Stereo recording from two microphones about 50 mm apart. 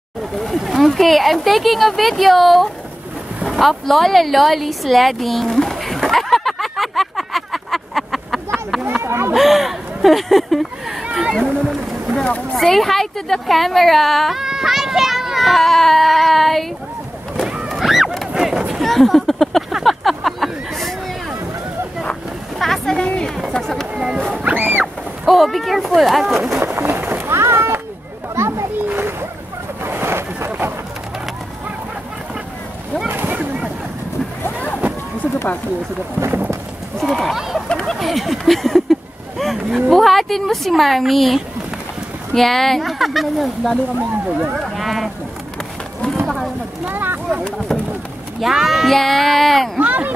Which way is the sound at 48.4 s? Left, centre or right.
Centre.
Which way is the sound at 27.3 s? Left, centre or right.
Right.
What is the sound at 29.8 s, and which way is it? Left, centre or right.
Boat, right.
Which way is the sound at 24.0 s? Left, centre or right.
Centre.